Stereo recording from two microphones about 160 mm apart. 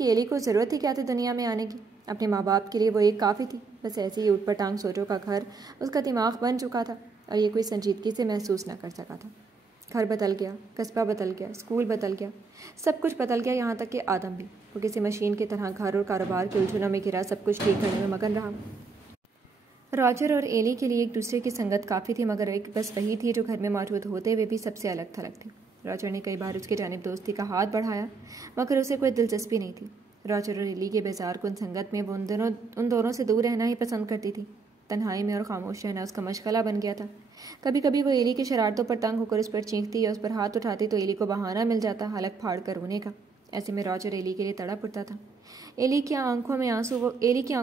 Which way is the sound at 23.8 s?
20° right (ahead or behind).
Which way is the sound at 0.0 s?
25° right (ahead or behind).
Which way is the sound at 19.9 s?
15° right (ahead or behind).